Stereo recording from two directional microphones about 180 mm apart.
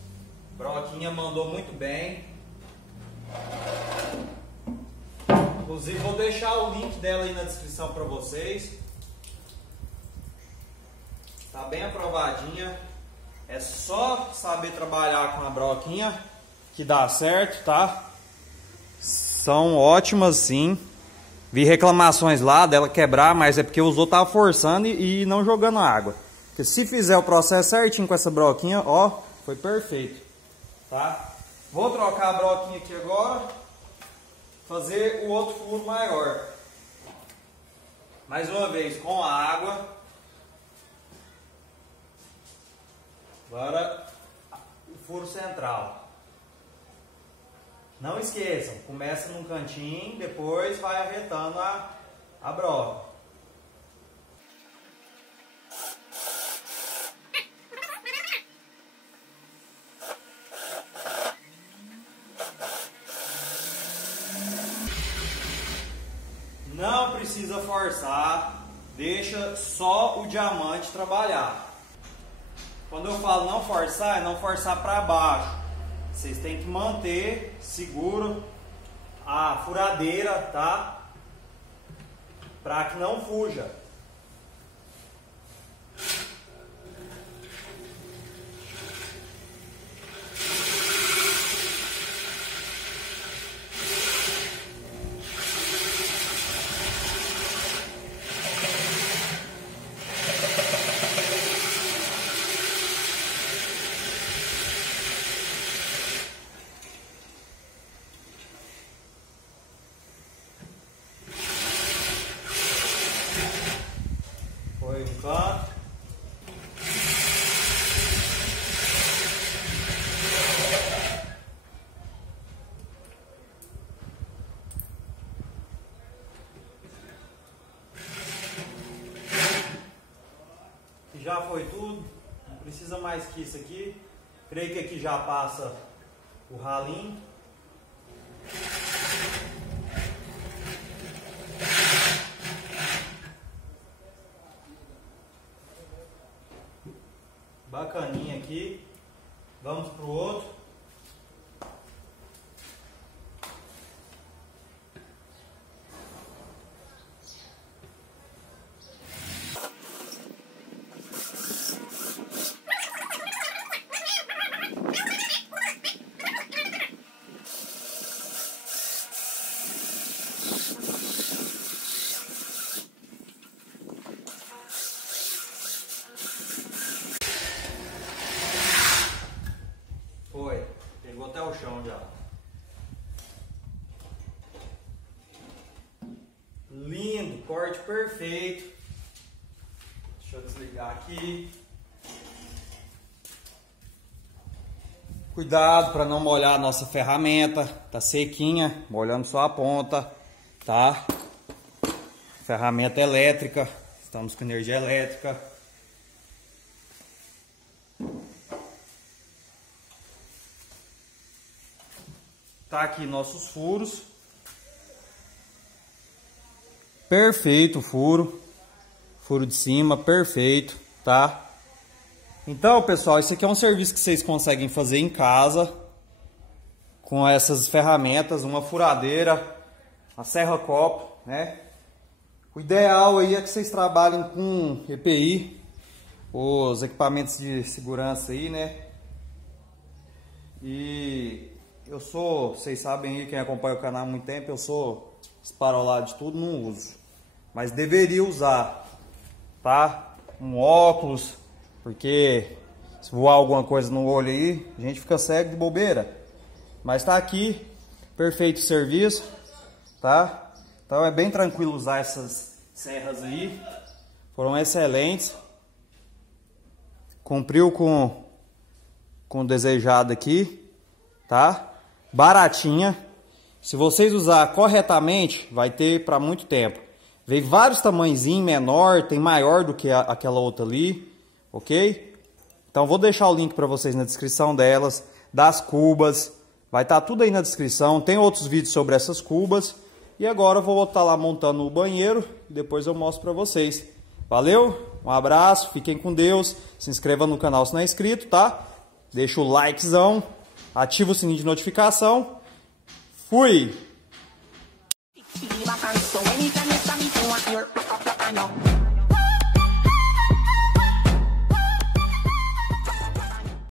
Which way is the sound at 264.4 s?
30° left (ahead or behind).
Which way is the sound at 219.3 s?
25° left (ahead or behind).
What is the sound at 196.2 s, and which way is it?
A man's voice, 30° left (ahead or behind).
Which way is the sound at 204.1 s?
50° left (ahead or behind).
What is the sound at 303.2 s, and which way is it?
Speech, 25° left (ahead or behind).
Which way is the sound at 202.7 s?
30° left (ahead or behind).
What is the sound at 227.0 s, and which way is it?
Speech, 25° left (ahead or behind).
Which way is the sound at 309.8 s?
10° right (ahead or behind).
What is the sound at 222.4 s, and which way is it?
A man's voice, 10° left (ahead or behind).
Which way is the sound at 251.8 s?
20° left (ahead or behind).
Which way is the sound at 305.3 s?
Centre (ahead or behind).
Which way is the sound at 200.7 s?
30° right (ahead or behind).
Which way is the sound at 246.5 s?
15° left (ahead or behind).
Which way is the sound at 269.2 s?
20° left (ahead or behind).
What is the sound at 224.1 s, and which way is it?
Speech, 40° left (ahead or behind).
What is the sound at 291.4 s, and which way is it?
A man's voice, 25° left (ahead or behind).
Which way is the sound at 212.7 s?
5° left (ahead or behind).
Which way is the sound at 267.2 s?
20° left (ahead or behind).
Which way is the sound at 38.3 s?
Centre (ahead or behind).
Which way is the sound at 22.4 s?
Centre (ahead or behind).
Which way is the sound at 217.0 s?
20° left (ahead or behind).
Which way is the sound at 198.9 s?
15° left (ahead or behind).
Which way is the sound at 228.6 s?
Centre (ahead or behind).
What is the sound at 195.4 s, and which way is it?
A man's voice, 15° left (ahead or behind).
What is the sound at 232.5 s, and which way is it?
A man's voice, 15° left (ahead or behind).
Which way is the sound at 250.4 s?
Centre (ahead or behind).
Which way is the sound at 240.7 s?
5° left (ahead or behind).